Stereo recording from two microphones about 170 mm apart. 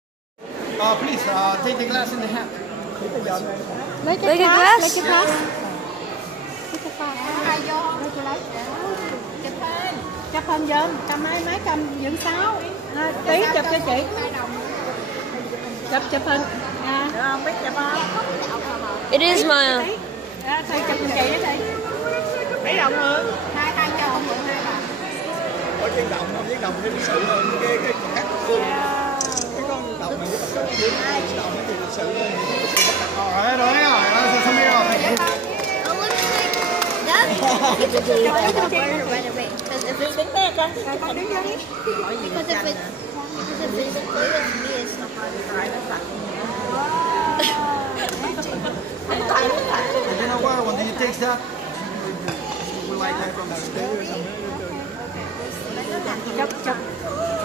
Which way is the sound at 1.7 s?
20° left (ahead or behind).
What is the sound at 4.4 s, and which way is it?
A woman's voice, 30° left (ahead or behind).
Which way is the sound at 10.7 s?
20° left (ahead or behind).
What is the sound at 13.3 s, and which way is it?
A woman's voice, 20° left (ahead or behind).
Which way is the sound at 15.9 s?
25° left (ahead or behind).